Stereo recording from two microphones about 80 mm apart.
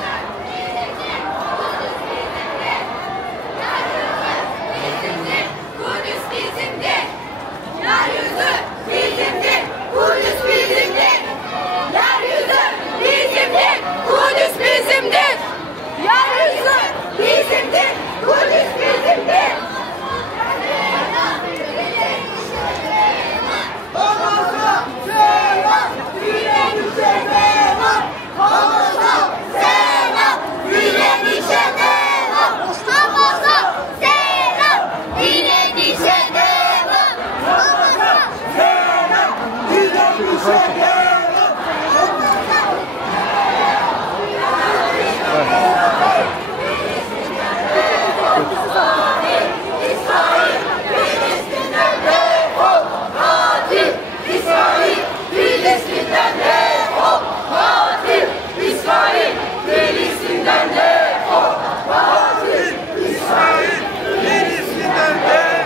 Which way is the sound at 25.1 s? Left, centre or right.
Centre.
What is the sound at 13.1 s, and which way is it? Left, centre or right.
Battle cry, centre.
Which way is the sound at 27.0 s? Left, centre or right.
Left.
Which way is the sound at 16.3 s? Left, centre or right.
Left.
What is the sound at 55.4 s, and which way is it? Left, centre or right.
Battle cry, centre.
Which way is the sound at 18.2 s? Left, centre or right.
Left.